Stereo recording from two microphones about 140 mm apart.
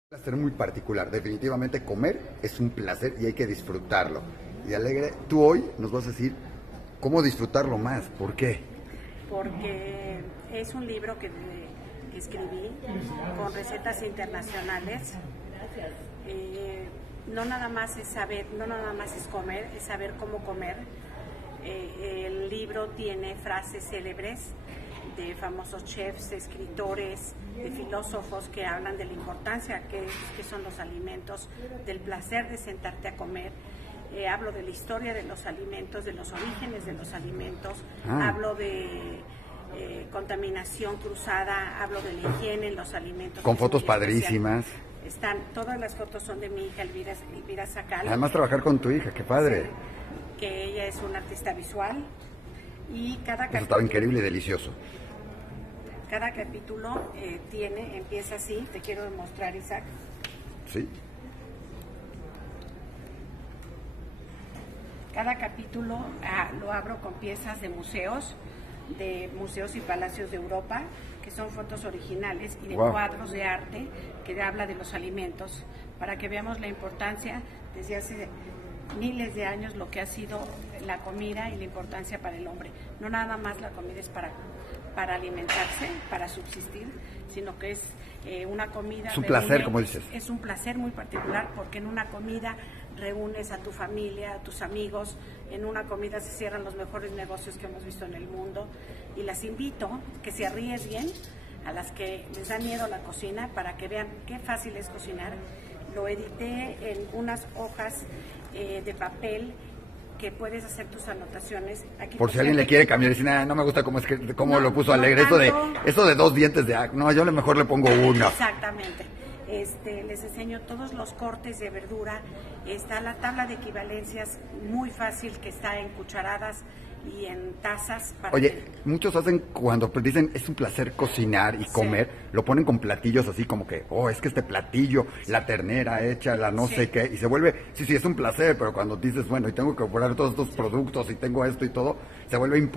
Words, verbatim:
Un placer muy particular, definitivamente comer es un placer y hay que disfrutarlo. Y Alegre, tú hoy nos vas a decir cómo disfrutarlo más, ¿por qué? Porque es un libro que escribí con recetas internacionales. Eh, no nada más es saber, no nada más es comer, es saber cómo comer. Eh, el libro tiene frases célebres de famosos chefs, de escritores, de filósofos que hablan de la importancia que, que son los alimentos, del placer de sentarte a comer. Eh, hablo de la historia de los alimentos, de los orígenes de los alimentos, ah. hablo de eh, contaminación cruzada, hablo de la higiene en los alimentos. Con fotos padrísimas. Están, todas las fotos son de mi hija Elvira, Elvira Sacal. Además trabajar con tu hija, qué padre. Que ella es una artista visual y cada capítulo... Eso estaba increíble y delicioso. Cada capítulo eh, tiene, empieza así, te quiero demostrar, Isaac. Sí. Cada capítulo ah, lo abro con piezas de museos, de museos y palacios de Europa, que son fotos originales, y de wow. cuadros de arte que habla de los alimentos, para que veamos la importancia desde hace miles de años lo que ha sido la comida y la importancia para el hombre. No nada más la comida es para, para alimentarse, para subsistir, sino que es eh, una comida... Es un reúne, placer, como dices. Es un placer muy particular, porque en una comida reúnes a tu familia, a tus amigos, en una comida se cierran los mejores negocios que hemos visto en el mundo, y las invito que se arriesguen, a las que les da miedo la cocina, para que vean qué fácil es cocinar. Lo edité en unas hojas eh, de papel que puedes hacer tus anotaciones. Aquí por si alguien le quiere cambiar y decir, nah, no me gusta cómo, es que, cómo no, lo puso no Alegre, tanto, eso, de, eso de dos dientes de ajo, no, yo a lo mejor le pongo uno. Exactamente. Este, les enseño todos los cortes de verdura, está la tabla de equivalencias muy fácil que está en cucharadas y en tazas. Para Oye, que... muchos hacen, cuando dicen es un placer cocinar y comer, sí. lo ponen con platillos así como que, oh, es que este platillo, sí. la ternera hecha, la no sí. sé qué, y se vuelve, sí, sí, es un placer, pero cuando dices, bueno, y tengo que comprar todos estos productos y tengo esto y todo, se vuelve imposible.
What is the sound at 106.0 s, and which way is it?
A man's voice, 5° left (ahead or behind).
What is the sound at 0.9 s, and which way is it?
Speech, 10° right (ahead or behind).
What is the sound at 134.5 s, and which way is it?
A man's voice, 25° left (ahead or behind).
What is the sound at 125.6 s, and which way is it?
A woman's voice, centre (ahead or behind).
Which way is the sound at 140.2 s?
30° left (ahead or behind).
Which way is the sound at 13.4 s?
25° left (ahead or behind).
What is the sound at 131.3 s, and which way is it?
Speech, 10° left (ahead or behind).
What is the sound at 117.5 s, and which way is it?
A man's voice, 15° left (ahead or behind).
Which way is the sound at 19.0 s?
Centre (ahead or behind).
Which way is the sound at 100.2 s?
5° left (ahead or behind).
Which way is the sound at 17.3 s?
15° left (ahead or behind).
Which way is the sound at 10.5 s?
20° left (ahead or behind).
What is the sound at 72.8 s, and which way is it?
A woman's voice, 5° left (ahead or behind).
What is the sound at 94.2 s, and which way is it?
A woman's voice, centre (ahead or behind).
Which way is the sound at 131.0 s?
35° left (ahead or behind).